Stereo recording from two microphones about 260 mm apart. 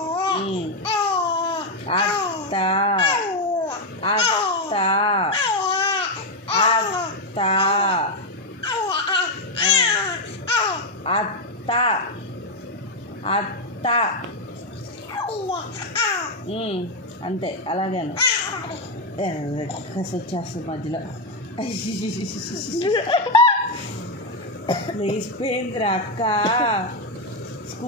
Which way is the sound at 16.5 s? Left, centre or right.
Left.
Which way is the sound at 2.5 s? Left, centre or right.
Centre.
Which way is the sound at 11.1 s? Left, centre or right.
Left.